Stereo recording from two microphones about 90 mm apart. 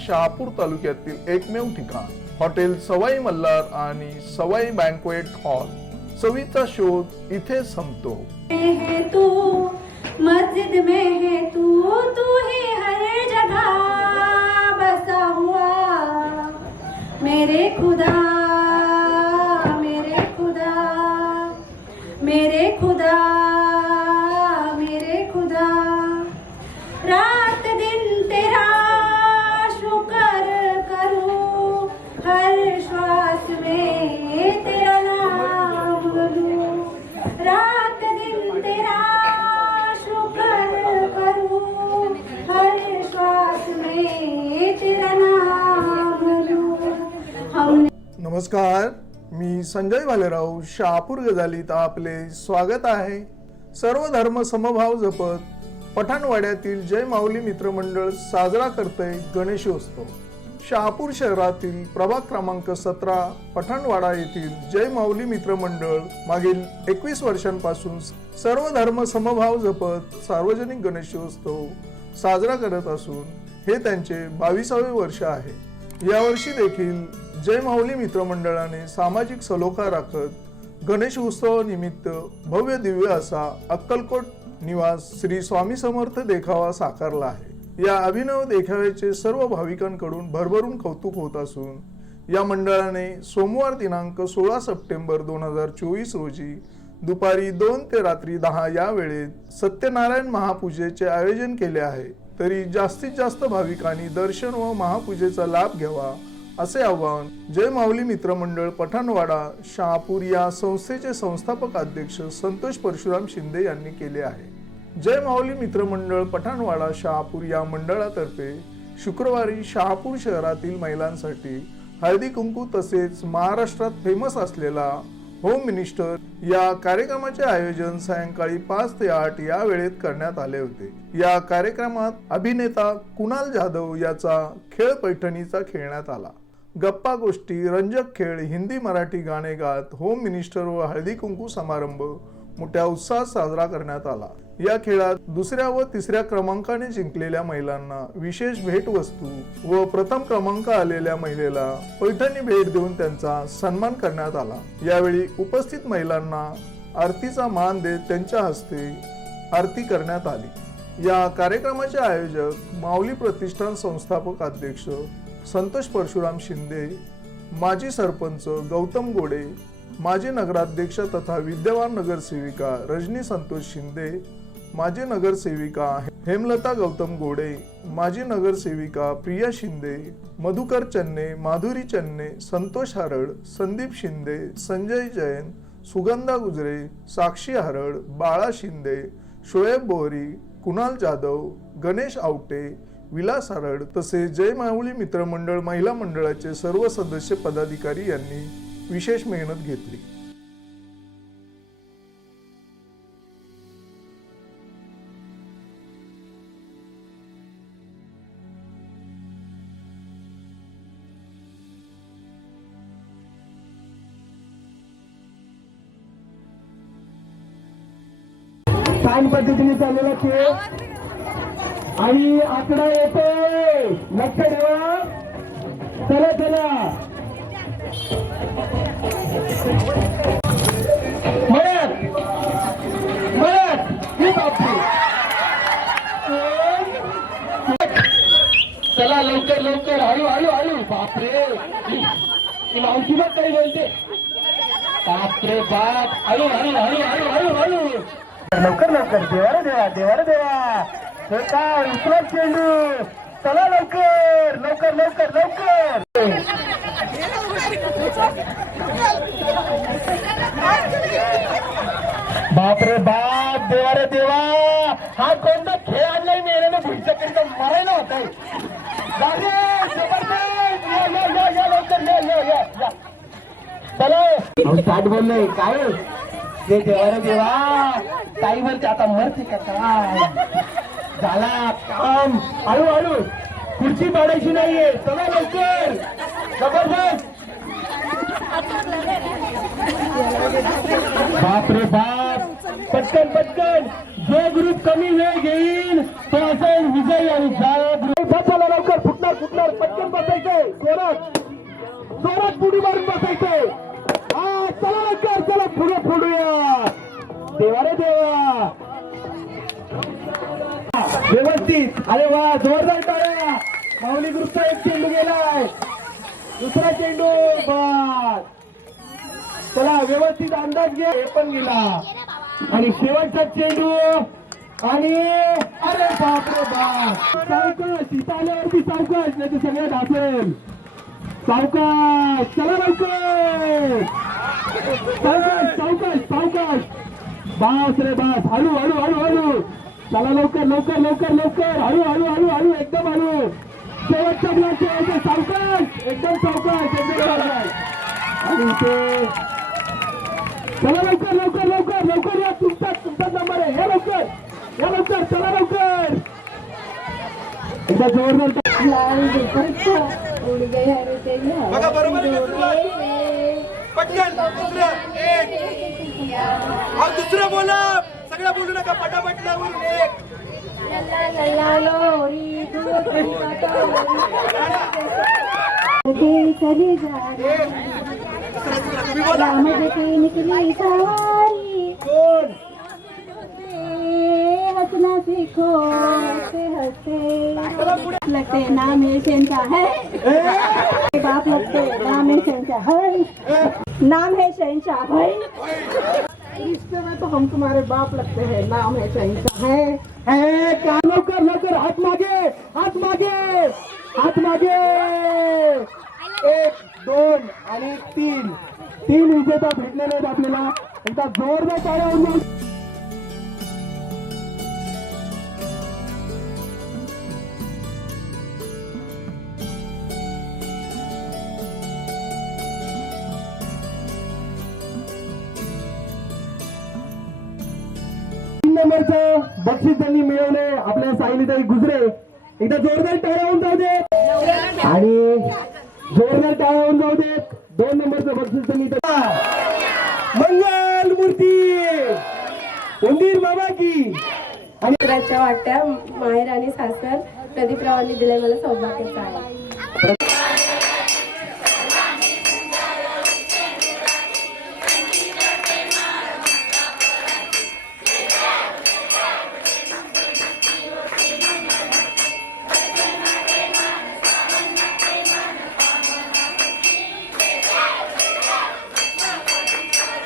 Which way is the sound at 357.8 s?
25° left (ahead or behind).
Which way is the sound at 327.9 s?
25° left (ahead or behind).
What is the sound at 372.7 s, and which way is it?
Speech, 25° left (ahead or behind).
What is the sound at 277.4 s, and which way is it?
Speech, 15° right (ahead or behind).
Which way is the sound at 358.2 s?
35° left (ahead or behind).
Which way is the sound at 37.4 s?
20° left (ahead or behind).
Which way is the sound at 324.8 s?
40° right (ahead or behind).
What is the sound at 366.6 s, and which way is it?
Speech, 20° left (ahead or behind).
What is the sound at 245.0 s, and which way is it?
A man's voice, 25° right (ahead or behind).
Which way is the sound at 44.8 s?
20° left (ahead or behind).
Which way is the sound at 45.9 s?
25° right (ahead or behind).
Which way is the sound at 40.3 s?
25° left (ahead or behind).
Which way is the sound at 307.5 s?
40° left (ahead or behind).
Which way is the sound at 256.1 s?
20° right (ahead or behind).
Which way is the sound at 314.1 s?
20° right (ahead or behind).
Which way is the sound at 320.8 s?
20° right (ahead or behind).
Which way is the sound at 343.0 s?
40° left (ahead or behind).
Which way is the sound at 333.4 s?
25° left (ahead or behind).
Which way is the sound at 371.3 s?
20° right (ahead or behind).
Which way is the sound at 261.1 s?
20° left (ahead or behind).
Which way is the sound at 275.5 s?
15° left (ahead or behind).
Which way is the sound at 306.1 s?
25° left (ahead or behind).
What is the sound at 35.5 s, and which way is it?
Music, 20° left (ahead or behind).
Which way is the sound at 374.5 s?
20° left (ahead or behind).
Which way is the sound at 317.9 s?
20° right (ahead or behind).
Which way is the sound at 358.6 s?
20° left (ahead or behind).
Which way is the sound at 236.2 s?
20° right (ahead or behind).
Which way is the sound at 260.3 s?
25° left (ahead or behind).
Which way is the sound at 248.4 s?
15° left (ahead or behind).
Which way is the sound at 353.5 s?
35° left (ahead or behind).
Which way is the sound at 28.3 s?
15° left (ahead or behind).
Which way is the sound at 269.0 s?
20° left (ahead or behind).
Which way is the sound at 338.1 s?
30° left (ahead or behind).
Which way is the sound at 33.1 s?
20° left (ahead or behind).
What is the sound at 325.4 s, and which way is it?
Speech, 20° right (ahead or behind).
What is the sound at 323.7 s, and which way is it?
A man's voice, 20° right (ahead or behind).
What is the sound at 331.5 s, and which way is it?
A man's voice, 25° left (ahead or behind).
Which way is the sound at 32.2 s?
20° left (ahead or behind).